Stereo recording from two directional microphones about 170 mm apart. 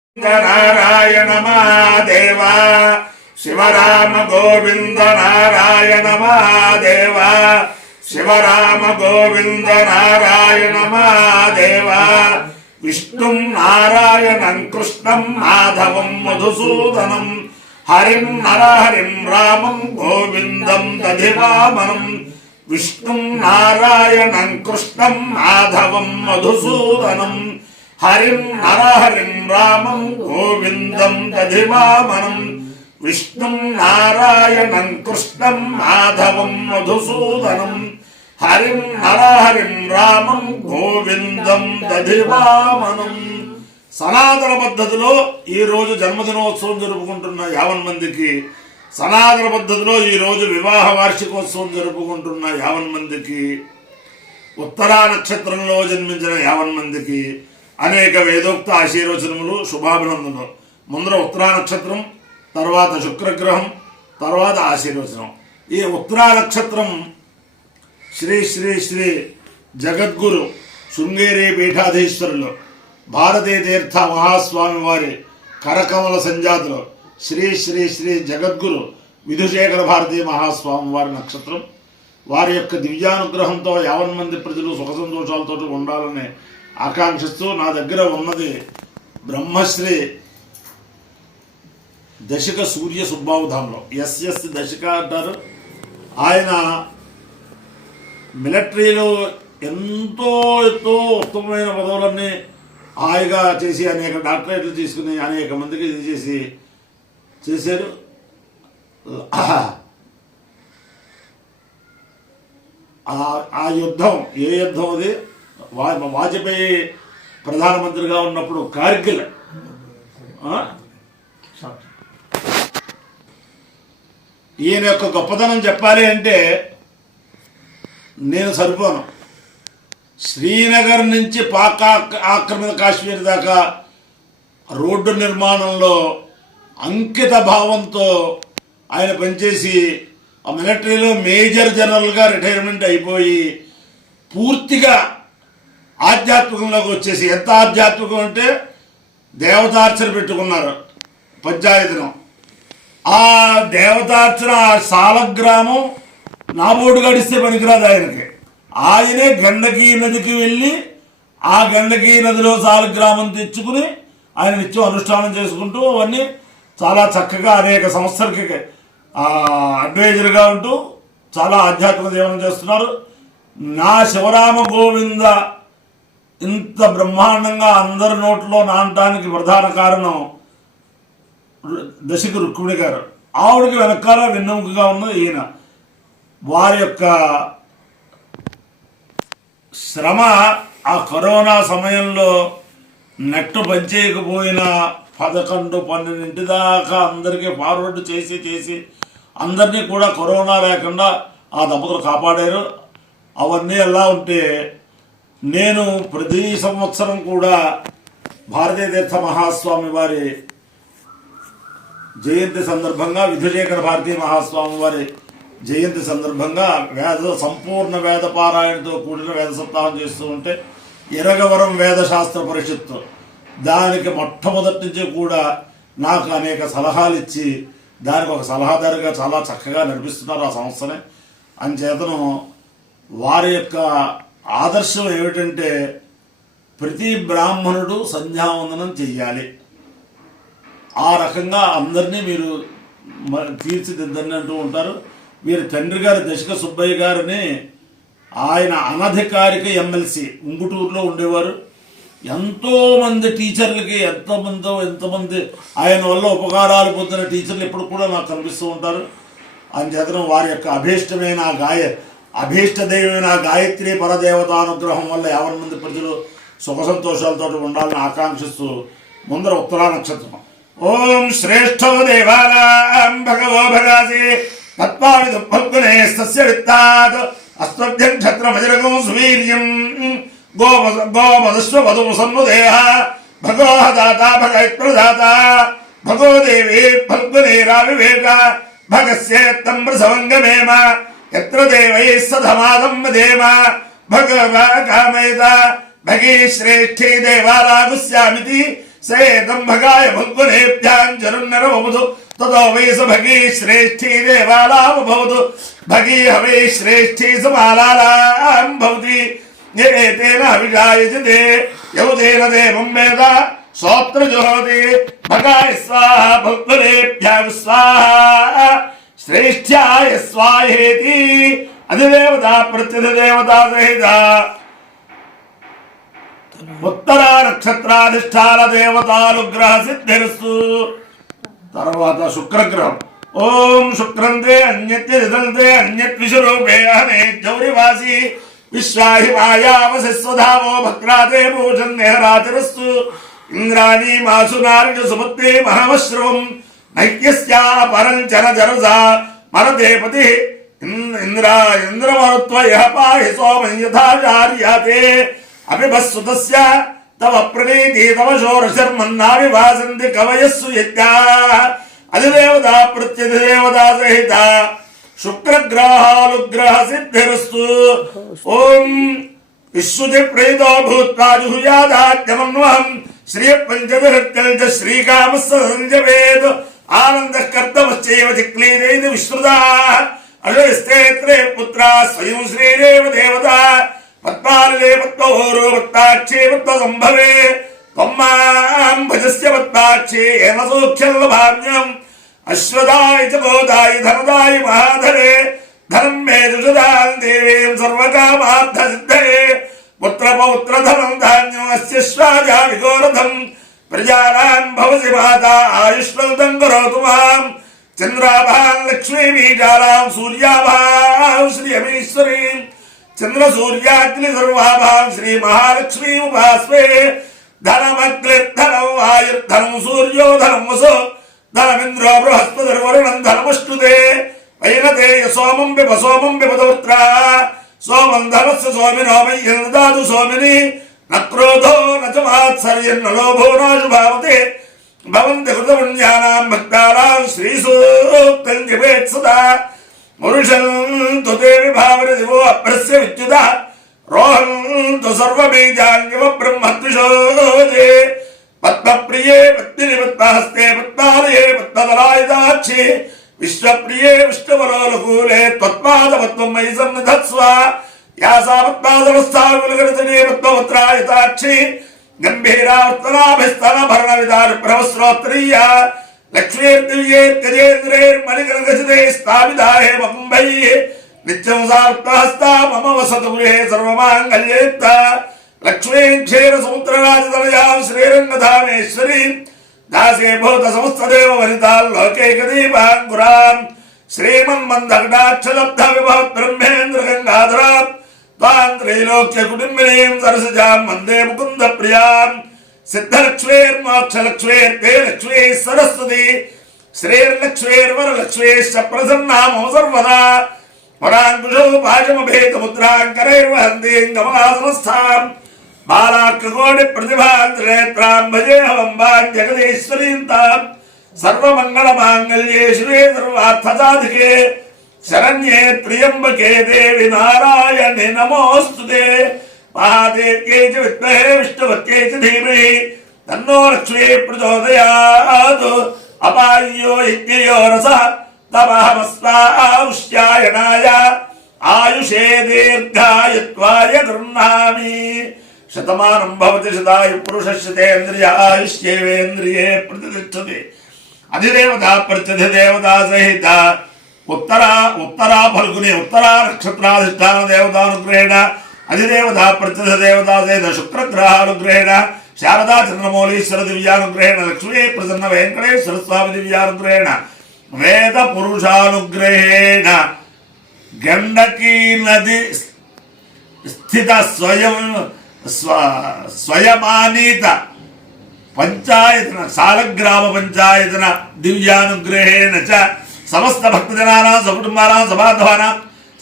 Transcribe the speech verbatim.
నారాయణ మహాదేవ శివరామ గోవింద నారాయణ మహాదేవ శివరామ గోవింద నారాయణ మహాదేవ విష్ణుం నారాయణం కృష్ణం మాధవం మధుసూదనం హరిం నరహరిం రామం గోవిందం దధివామనం విష్ణుం నారాయణం కృష్ణం మాధవం మధుసూదనం హరిం నరహరిం రామం గోవిందం దధివామనం విష్ణుం నారాయణం కృష్ణం మాధవం మధుసూదనం హరిం నరహరిం రామం గోవిందం దధివామనం. సనాతన పద్ధతిలో ఈరోజు జన్మదినోత్సవం జరుపుకుంటున్న యావన్ మందికి, సనాతన పద్ధతిలో ఈరోజు వివాహ వార్షికోత్సవం జరుపుకుంటున్న యావన్ మందికి, ఉత్తరా నక్షత్రంలో జన్మించిన యావన్ మందికి అనేక వేదోక్త ఆశీర్వచనములు, శుభాభినందనలు. ముందర ఉత్తరా నక్షత్రం, తర్వాత శుక్రగ్రహం, తర్వాత ఆశీర్వచనం. ఈ ఉత్తరా నక్షత్రం శ్రీ శ్రీ శ్రీ జగద్గురు శృంగేరి పీఠాధీశ్వరులు భారతీ తీర్థ మహాస్వామి వారి కరకమల సంజాతులు శ్రీ శ్రీ శ్రీ జగద్గురు విధుశేఖర భారతీ మహాస్వామి వారి నక్షత్రం. వారి యొక్క దివ్యానుగ్రహంతో యావన్ మంది ప్రజలు సుఖ సంతోషాలతో ఉండాలని ఆకాంక్షిస్తూ నా దగ్గర ఉన్నది బ్రహ్మశ్రీ దశక సూర్య సుబ్బావధాంలో ఎస్ఎస్ దశక అంటారు. ఆయన మిలిటరీలో ఎంతో ఎంతో ఉత్తమమైన పదవులన్నీ హాయిగా చేసి అనేక డాక్టరేట్లు తీసుకుని అనేక మందికి ఇది చేసి చేశారు. ఆ యుద్ధం ఏ యుద్ధం అది వా వాజ్పేయి ప్రధానమంత్రిగా ఉన్నప్పుడు కార్గిల్ ఈయన యొక్క గొప్పతనం చెప్పాలి అంటే నేను సరిపోను. శ్రీనగర్ నుంచి పాక్ ఆక్రమిత కాశ్మీర్ దాకా రోడ్డు నిర్మాణంలో అంకిత భావంతో ఆయన పనిచేసి ఆ మిలిటరీలో మేజర్ జనరల్గా రిటైర్మెంట్ అయిపోయి పూర్తిగా ఆధ్యాత్మికంలోకి వచ్చేసి, ఎంత ఆధ్యాత్మికం అంటే దేవతార్చన పెట్టుకున్నారు పంచాయతీను. ఆ దేవతార్చన సాలగ్రామం నాబోడు గడిస్తే పనికిరాదు ఆయనకి. ఆయనే గండకీ నదికి వెళ్ళి ఆ గండకీ నదిలో సాలగ్రామం తెచ్చుకుని ఆయన నిత్యం అనుష్ఠానం చేసుకుంటూ అవన్నీ చాలా చక్కగా అనేక సంస్థలకి అడ్వైజర్గా ఉంటూ చాలా ఆధ్యాత్మిక జీవనం చేస్తున్నారు. నా శివరామ గోవింద ఇంత బ్రహ్మాండంగా అందరి నోట్లో నానటానికి ప్రధాన కారణం దశకు రుక్మిణి గారు. ఆవిడకి వెనకాల వెన్నెముకగా ఉన్నది ఈయన. వారి యొక్క శ్రమ ఆ కరోనా సమయంలో నెట్ పనిచేయకపోయినా పదకొండు పన్నెండింటి దాకా అందరికీ ఫార్వర్డ్ చేసి చేసి అందరినీ కూడా కరోనా లేకుండా ఆ దంపతులు కాపాడారు. అవన్నీ ఎలా ఉంటే నేను ప్రతి సంవత్సరం కూడా భారతీ తీర్థ మహాస్వామి వారి జయంతి సందర్భంగా, విధుశేఖర భారతీ మహాస్వామి వారి జయంతి సందర్భంగా వేద సంపూర్ణ వేద పారాయణతో కూడిన వేద సప్తాహం చేస్తూ ఉంటే ఇరగవరం వేదశాస్త్ర పరిషత్తు దానికి మొట్టమొదటి నుంచి కూడా నాకు అనేక సలహాలు ఇచ్చి దానికి ఒక సలహాదారుగా చాలా చక్కగా నడిపిస్తున్నారు ఆ సంస్థని. అంచేతను వారి యొక్క ఆదర్శం ఏమిటంటే ప్రతి బ్రాహ్మణుడు సంధ్యావందనం చెయ్యాలి. ఆ రకంగా అందరినీ మీరు తీర్చిదిద్దని అంటూ ఉంటారు. వీరి తండ్రి గారు దశక సుబ్బయ్య గారిని ఆయన అనధికారిక ఎమ్మెల్సీ ఉంగుటూరులో ఉండేవారు. ఎంతోమంది టీచర్లకి ఎంతమందో ఎంతమంది ఆయన వల్ల ఉపకారాలు పొందిన టీచర్లు ఎప్పుడు కూడా నాకు కనిపిస్తూ ఉంటారు. అంచేతనం వారి యొక్క అభీష్టమైన గాయ అభీష్ట దైవమైన గాయత్రి పరదేవతానుగ్రహం వల్ల యావన్ మంది ప్రజలు సుఖ సంతోషాలతో ఉండాలని ఆకాంక్షిస్తూ ముందర ఉత్తరా నక్షత్రం. ఓం శ్రేష్ఠో దేవానాం భగవో భగాసి తత్వావిదు ఫల్గునే సస్య విత్తాత్ అస్మభ్యం క్షత్రమజరగం సువీర్యం గోమదస్వ వధు సన్నుదేహ భగోహ దాత భగైత్ప్రదాత భగో దేవి ఫల్గునేరావివేక భగస్యేత్తం ప్రసవంగమేమ యత్ర దేవై సధమాదం దేమ భగవ కామేత భగే శ్రేష్ఠే దేవాలాగుస్యామితి सेदं भगाय भगवनेभ्याञ्जरुन्नरमभुतु ततो वै स भगी श्रेष्ठी देवालां भवतु भगी हवै श्रेष्ठी समालालां भवति एतेन हविषायजते यौतेन देवं वेद सोऽत्र जुहोति भगाय स्वाहा भगवनेभ्यः स्वाहा श्रेष्ठ्याय स्वाहेति अधिदेवता प्रत्यधिदेवता सहिता उत्तरा नक्षत्राधिष्ठान देवतानुग्रह सिद्धिरस्तु తర్వాత శుక్రగ్రహం ఓం శుక్రంతే అన్యత్య దిదంతే అన్యత్ విశ్వరూపే అహనే జౌరివాసి విశ్వాహి మాయావసిస్వధావో భక్రాతే భూషన్ నేహరాతిరస్తు ఇంద్రాణి మాసునారిణ సుమత్తే మహామశ్రవం నైక్యస్యా పరంచన జరసా మరదేపతి ఇంద్ర ఇంద్రమరుత్వ యః పాహి సోమం యథాచార్యాతే అభిభస్సుతస్య तव प्रणीति तव शोरशर्मन्नाविभासन्ति कवयस्सु यज्ञा अधिदेवता प्रत्यधिदेवता सहिता शुक्रग्रहानुग्रह सिद्धिरस्तु ओम विश्वति प्रीतो भूत्वा जुहुयादाद्यमन्वहं श्रियपञ्चदहृत्यञ्च श्रीकामस्य संजवेद आनन्दः कर्तमश्चैव चिक्लीदेति विश्रुता अशस्तेत्रे पुत्रा स्वयं श्रीदेव देवता पद्माले पद्महोरो पत्ताक्षे पद्मसंभवे त्वम्मां भजस्य पत्ताक्षे येन सौख्यल्लभाम्यम् अश्वदाय च गोदाय धनदाय महाधने धनं मे दुषदां देवीं सर्वकामार्थसिद्धये पुत्रपौत्रधनं धान्यम् अस्य स्वाजा विगोरधम् प्रजानां भवसि माता आयुष्मल्दं करोतु मां चन्द्राभां लक्ष्मीबीजालां सूर्याभां श्रियमीश्वरीम् चंद्र सूर्याग्नि सर्वाभां श्री महालक्ष्मी उपास्मे धनमग्निर्धनं वायुर्धनं सूर्यो धनं वसो धनमिन्द्रो बृहस्पतिर्वरुणं धनमश्नुते वैनते सोमं पिब सोमं पिबदोत्रा सोमं धनस्य सोमिनो मह्यं ददातु सोमिनि न क्रोधो न च मात्सर्यं न लोभो न शुभावते भवन्ति कृतपुण्यानां भक्तानां श्रीसूक्तं जपेत् सदा मुरुषन्तु देवी भावरे दिवो अप्रस्य विद्युता रोहन्तु सर्वबीजान्यव ब्रह्मद्विषोदे पद्मप्रिये पद्मिनिपद्महस्ते पद्मालये पद्मदलायुधाक्षे विश्वप्रिये विष्णुवरोलकूले त्वत्पादपद्मं मयि सन्निधत्स्व या सा पद्मादवस्था विलगणतने पद्मवत्रायुधाक्षे गम्भीरावर्तनाभिस्तनभरणविदारप्रभस्रोत्रीया लक्ष्मीर्दिव्येर्गजेन्द्रेर्मणिगणगजिते स्थापिताहे मकुम्भैः नित्यं सार्थहस्ता मम वसतु गृहे सर्वमाङ्गल्ययुक्ता लक्ष्मीं क्षीरसमुद्रराजतनयां श्रीरङ्गधामेश्वरीं दासे भूतसमस्तदेव वनितां लोकैकदीपाङ्कुरां श्रीमन्मन्दकटाक्षलब्धविभवद्ब्रह्मेन्द्रगङ्गाधरां त्वां त्रैलोक्यकुटुम्बिनीं सरसजां वन्दे मुकुन्दप्रियां सिद्धलक्ष्मीर्मोक्षलक्ष्मीर्ते लक्ष्मी सरस्वती श्रीर्लक्ष्मीर्वरलक्ष्मीश्च प्रसन्ना मम सर्वदा वराङ्कुशौ पाशमभेदमुद्राङ्करैर्वहन्तीं कमलासनस्थां बालाकृकोटिप्रतिभां त्रिनेत्रां भजेऽहमम्बां जगदीश्वरीं तां सर्वमङ्गलमाङ्गल्ये शिवे सर्वार्थसाधिके शरण्ये त्र्यम्बके देवि नारायणे नमोऽस्तुते महादेव्यै च विद्महे विष्णुपत्यै च धीमहि तन्नो लक्ष्मी प्रचोदयात् अपायो यज्ञयो रसः तमहमस्वाहुष्यायणाय आयुषे दीर्घायुत्वाय गृह्णामि शतमानं भवति शतायुः पुरुषस्य तेन्द्रिय आयुष्येवेन्द्रिये प्रतिष्ठते अधिदेवता प्रत्यधिदेवता सहिता उत्तरा उत्तरा फल्गुनी उत्तरा नक्षत्राधिष्ठान देवतानुग्रहेण अधिदेवता प्रत्यधिदेवता सहित शुक्रग्रहानुग्रहेण शारदा चन्द्रमौलीश्वर दिव्यानुग्रहेण लक्ष्मी प्रसन्न वेंकटेश्वर स्वामी दिव्यानुग्रहेण वेद पुरुषानुग्रहेण गंडकी नदी स्थित स्वयं स्वयमानीत पंचायतन सालग्राम पंचायतन दिव्यानुग्रहेण च समस्त भक्तजनानां सकुटुम्बानां सबान्धवानां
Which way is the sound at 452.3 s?
20° left (ahead or behind).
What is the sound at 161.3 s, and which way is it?
A man's voice, 35° left (ahead or behind).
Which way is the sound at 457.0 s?
15° left (ahead or behind).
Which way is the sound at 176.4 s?
35° left (ahead or behind).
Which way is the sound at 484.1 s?
15° left (ahead or behind).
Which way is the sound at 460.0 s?
15° left (ahead or behind).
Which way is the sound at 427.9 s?
15° left (ahead or behind).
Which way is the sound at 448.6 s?
20° left (ahead or behind).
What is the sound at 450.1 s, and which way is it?
Male singing, 20° left (ahead or behind).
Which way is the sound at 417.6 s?
15° left (ahead or behind).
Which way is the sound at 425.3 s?
15° left (ahead or behind).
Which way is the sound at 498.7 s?
15° left (ahead or behind).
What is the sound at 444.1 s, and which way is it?
Male singing, 15° left (ahead or behind).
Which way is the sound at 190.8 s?
15° left (ahead or behind).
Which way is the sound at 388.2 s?
15° left (ahead or behind).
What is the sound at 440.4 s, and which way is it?
Male singing, 15° left (ahead or behind).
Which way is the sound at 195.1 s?
30° left (ahead or behind).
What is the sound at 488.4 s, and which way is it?
Speech, 15° left (ahead or behind).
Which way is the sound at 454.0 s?
20° left (ahead or behind).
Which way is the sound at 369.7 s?
15° left (ahead or behind).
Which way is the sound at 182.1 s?
35° left (ahead or behind).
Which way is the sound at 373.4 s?
15° left (ahead or behind).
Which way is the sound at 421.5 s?
15° left (ahead or behind).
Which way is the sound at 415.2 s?
15° left (ahead or behind).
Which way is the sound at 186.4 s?
35° left (ahead or behind).